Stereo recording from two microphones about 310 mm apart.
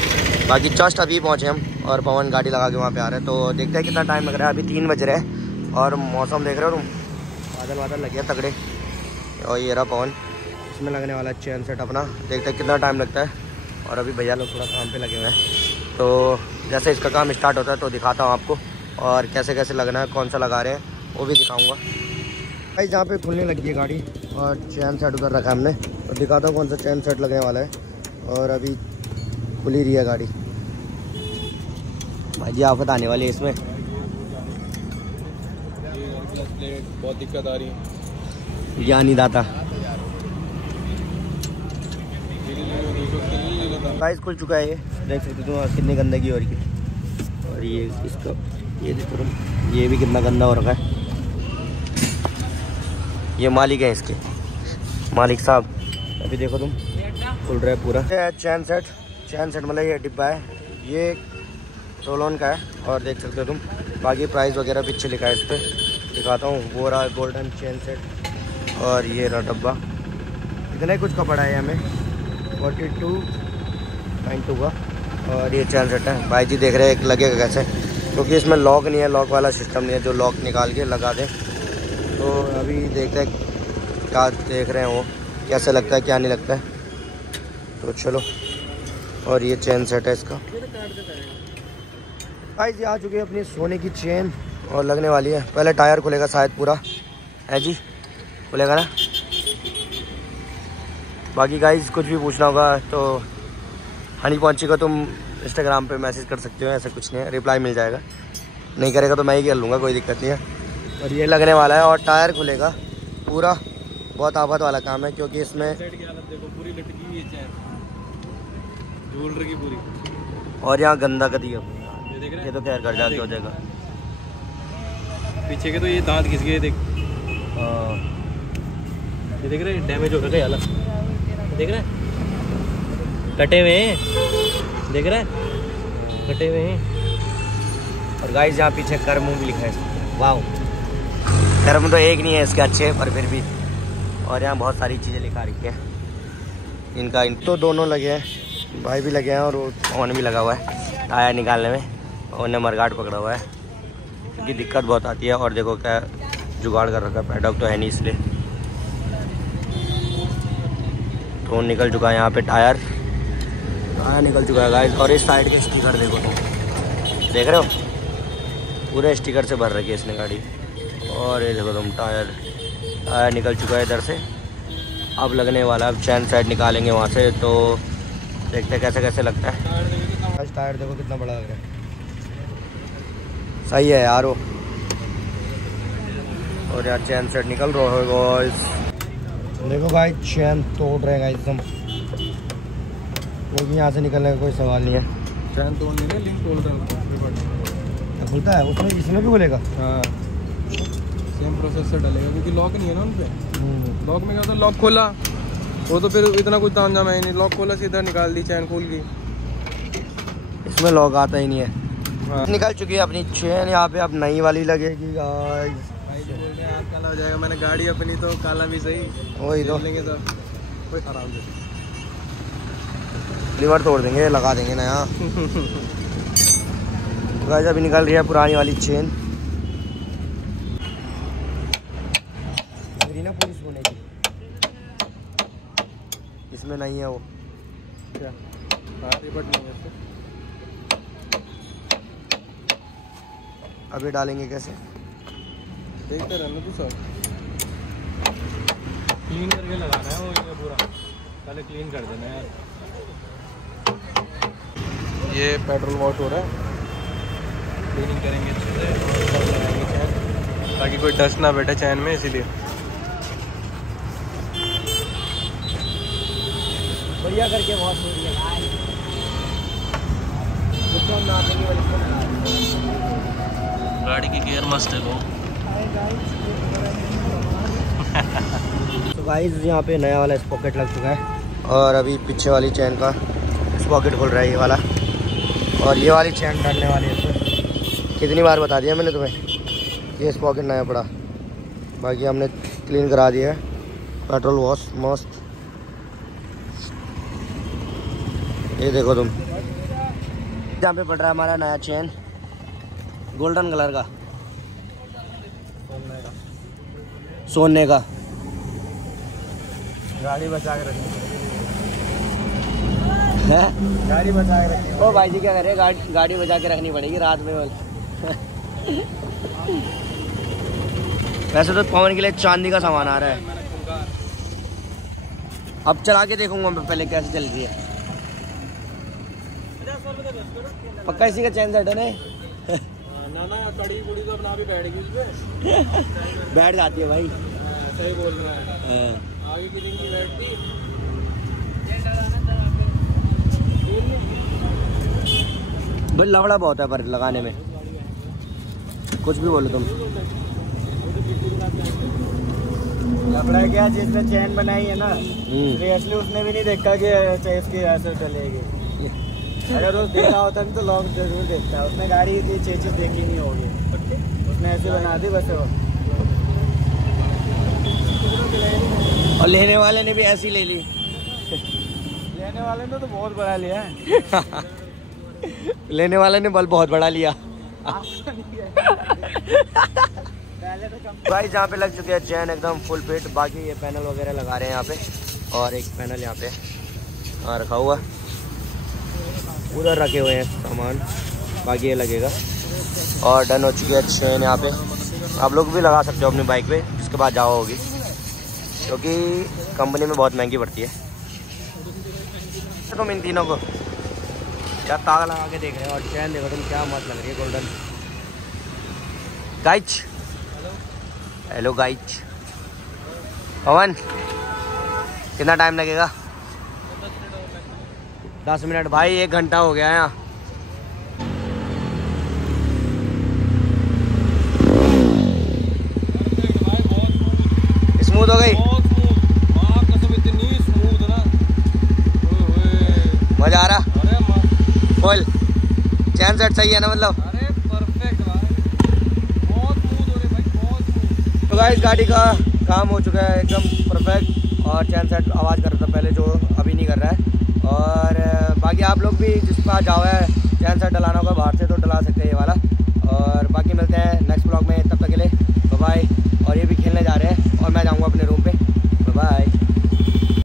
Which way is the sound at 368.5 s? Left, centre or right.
Centre.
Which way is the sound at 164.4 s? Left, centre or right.
Centre.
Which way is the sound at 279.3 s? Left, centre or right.
Centre.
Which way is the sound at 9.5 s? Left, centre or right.
Centre.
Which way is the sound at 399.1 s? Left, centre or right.
Centre.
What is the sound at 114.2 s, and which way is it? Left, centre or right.
Speech, centre.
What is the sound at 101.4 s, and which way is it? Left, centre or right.
A man's voice, centre.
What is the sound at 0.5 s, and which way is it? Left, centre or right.
Speech, centre.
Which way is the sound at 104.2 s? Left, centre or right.
Centre.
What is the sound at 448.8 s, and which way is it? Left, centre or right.
Speech, centre.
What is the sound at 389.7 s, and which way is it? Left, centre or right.
Speech, centre.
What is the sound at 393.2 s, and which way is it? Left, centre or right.
Speech, centre.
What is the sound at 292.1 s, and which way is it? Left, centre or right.
Speech, centre.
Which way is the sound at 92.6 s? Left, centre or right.
Centre.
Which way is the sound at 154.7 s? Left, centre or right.
Centre.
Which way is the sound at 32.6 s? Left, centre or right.
Centre.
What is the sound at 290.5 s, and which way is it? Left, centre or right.
Speech, centre.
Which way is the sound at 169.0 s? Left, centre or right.
Centre.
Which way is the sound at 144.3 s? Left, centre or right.
Centre.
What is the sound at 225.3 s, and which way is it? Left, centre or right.
Speech, centre.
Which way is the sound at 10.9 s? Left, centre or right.
Right.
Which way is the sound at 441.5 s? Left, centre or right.
Centre.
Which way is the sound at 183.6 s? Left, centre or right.
Centre.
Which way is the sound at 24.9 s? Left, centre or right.
Centre.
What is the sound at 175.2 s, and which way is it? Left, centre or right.
Speech, centre.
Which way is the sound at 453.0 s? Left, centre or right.
Centre.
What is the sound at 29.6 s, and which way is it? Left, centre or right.
Speech, centre.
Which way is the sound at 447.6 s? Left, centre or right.
Centre.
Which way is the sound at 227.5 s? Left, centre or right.
Centre.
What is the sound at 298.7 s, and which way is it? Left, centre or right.
Speech, centre.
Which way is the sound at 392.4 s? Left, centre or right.
Right.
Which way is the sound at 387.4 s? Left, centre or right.
Centre.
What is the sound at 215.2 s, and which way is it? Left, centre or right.
Speech, right.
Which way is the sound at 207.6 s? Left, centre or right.
Centre.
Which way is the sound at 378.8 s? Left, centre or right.
Centre.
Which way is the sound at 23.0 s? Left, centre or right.
Centre.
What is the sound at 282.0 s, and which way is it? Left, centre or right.
Speech, right.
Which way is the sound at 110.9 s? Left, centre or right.
Centre.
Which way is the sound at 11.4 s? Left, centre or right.
Centre.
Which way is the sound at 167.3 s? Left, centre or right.
Centre.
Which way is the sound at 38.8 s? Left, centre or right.
Centre.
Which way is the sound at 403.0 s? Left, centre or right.
Centre.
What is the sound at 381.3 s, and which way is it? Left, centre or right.
Speech, centre.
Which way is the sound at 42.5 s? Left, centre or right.
Right.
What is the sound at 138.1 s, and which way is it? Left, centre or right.
Speech, centre.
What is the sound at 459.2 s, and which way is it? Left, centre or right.
Vehicle, centre.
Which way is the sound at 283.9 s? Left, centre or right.
Centre.